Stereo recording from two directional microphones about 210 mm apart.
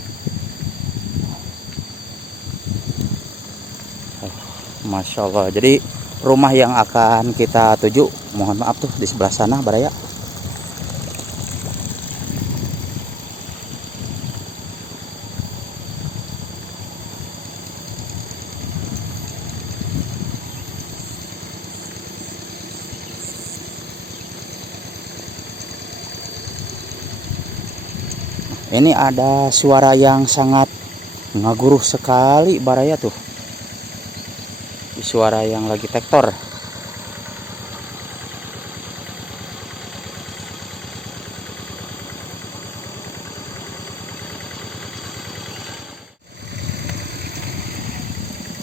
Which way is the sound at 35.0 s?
Centre (ahead or behind).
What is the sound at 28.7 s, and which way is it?
Speech, 15° right (ahead or behind).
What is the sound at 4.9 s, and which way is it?
Speech, 10° right (ahead or behind).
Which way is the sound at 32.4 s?
15° right (ahead or behind).